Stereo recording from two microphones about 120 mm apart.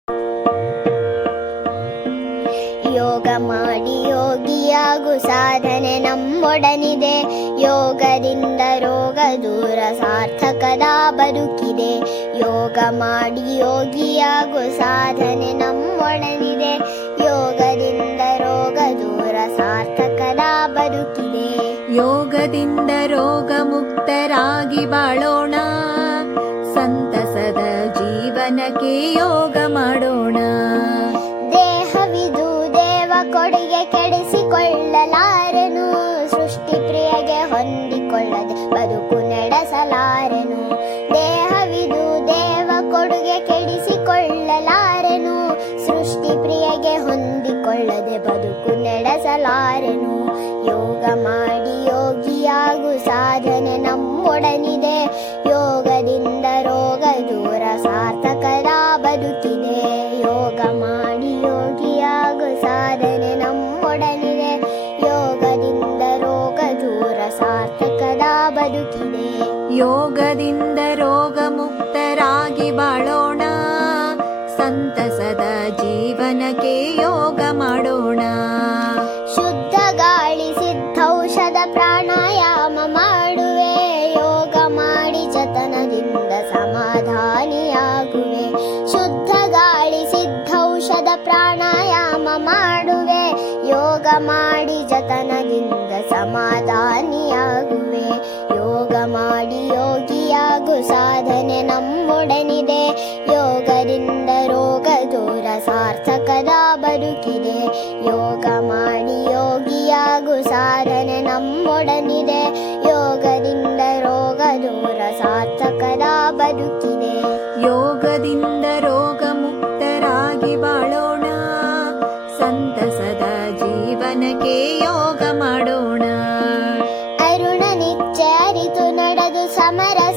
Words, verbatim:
ಯೋಗ ಮಾಡಿ ಯೋಗಿಯಾಗು ಸಾಧನೆ ನಮ್ಮೊಡನಿದೆ. ಯೋಗದಿಂದ ರೋಗ ದೂರ ಸಾರ್ಥಕದ ಬದುಕಿದೆ. ಯೋಗ ಮಾಡಿ ಯೋಗಿಯಾಗು ಸಾಧನೆ ನಮ್ಮೊಡನಿದೆ. ಯೋಗದಿಂದ ರೋಗ ದೂರ ಸಾರ್ಥಕದ ಬದುಕಿದೆ. ಯೋಗದಿಂದ ರೋಗ ಮುಕ್ತರಾಗಿ ಬಾಳೋಣ. ಸಂತಸದ ಜೀವನಕ್ಕೆ ಯೋಗ ಮಾಡೋಣ. ದೇಹವಿದು ದೇವ ಕೊಡುಗೆ ಕೆಡಿಸಿಕೊಳ್ಳಲಾರನು. ಸೃಷ್ಟಿ ಪ್ರಿಯಗೆ ಹೊಂದಿಕೊಳ್ಳದೆ ಬದುಕು ನಡೆಸಲಾರನು. ದೇಹವಿದು ದೇವ ಕೊಡುಗೆ ಕೆಡಿಸಿಕೊಳ್ಳಲಾರನು. ಸೃಷ್ಟಿ ಪ್ರಿಯಗೆ ಹೊಂದಿಕೊಳ್ಳದೆ ಬದುಕು ನಡೆಸಲಾರನು. ಯೋಗ ಮಾಡಿ ಯೋಗಿಯಾಗು ಸಾಧನೆ ನಮ್ಮೊಡನಿದೆ. ಯೋಗದಿಂದ ರೋಗ ದೂರ ಸಾರ್ಥಕದ ಬದುಕಿದೆ. ಯೋಗ ಮಾಡಿ ಯೋಗಿಯಾಗು ಸಾಧನೆ ನಮ್ಮೊಡನಿದೆ. ಯೋಗದಿಂದ ರೋಗ ದೂರ ಸಾರ್ಥಕದ ಬದುಕಿದೆ. ಯೋಗದಿಂದ ರೋಗ ಮುಕ್ತರಾಗಿ ಬಾಳೋಣ. ಸಂತಸದ ಜೀವನಕ್ಕೆ ಯೋಗ ಮಾಡೋಣ. ಶುದ್ಧ ಗಾಳಿ ಸಿದ್ಧೌಷಧ ಪ್ರಾಣಾಯಾಮ ಮಾಡುವೆ. ಯೋಗ ಮಾಡಿ ಜತನದಿಂದ ಸಮಾಧಾನಿಯಾಗುವೆ. ಶುದ್ಧ ಗಾಳಿ ಸಿದ್ಧೌಷಧ ಪ್ರಾಣಾಯಾಮ ಮಾಡುವೆ. ಯೋಗ ಮಾಡಿ ಜತನದಿಂದ ಸಮಾಧಾನಿಯಾಗುವೆ. ಯೋಗ ಮಾಡಿ ಯೋಗಿಯಾಗು ಸಾಧನೆ ನಮ್ಮೊಡನಿದೆ. ಯೋಗದಿಂದ ರೋಗ ದೂರ ಸಾರ್ಥಕದ ಬದುಕಿದೆ. ಯೋಗ ಮಾಡಿ ಯೋಗಿಯಾಗು ಸಾಧನೆ ನಮ್ಮೊಡನಿದೆ. ಯೋಗದಿಂದ ರೋಗ ದೂರ ಸಾರ್ಥಕದ ಬದುಕಿದೆ. ಯೋಗದಿಂದ ರೋಗ ಮುಕ್ತರಾಗಿ ಬಾಳೋಣ. ಸಂತಸದ ಜೀವನಕ್ಕೆ ಯೋಗ ಮಾಡೋಣ. ಅರುಣ ನಿತ್ಯ ಅರಿತು ನಡೆದು ಸಮರಸ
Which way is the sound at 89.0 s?
40° left (ahead or behind).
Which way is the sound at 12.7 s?
20° left (ahead or behind).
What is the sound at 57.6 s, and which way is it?
Music, 15° left (ahead or behind).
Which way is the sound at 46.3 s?
20° left (ahead or behind).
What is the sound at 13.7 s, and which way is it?
Music, 30° left (ahead or behind).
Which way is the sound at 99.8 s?
35° left (ahead or behind).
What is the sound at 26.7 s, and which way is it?
Music, 10° right (ahead or behind).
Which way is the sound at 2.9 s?
20° left (ahead or behind).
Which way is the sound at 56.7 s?
25° left (ahead or behind).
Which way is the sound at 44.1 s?
20° left (ahead or behind).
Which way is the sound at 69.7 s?
15° right (ahead or behind).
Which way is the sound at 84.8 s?
30° left (ahead or behind).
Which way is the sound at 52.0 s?
20° left (ahead or behind).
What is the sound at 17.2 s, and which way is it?
Music, 25° left (ahead or behind).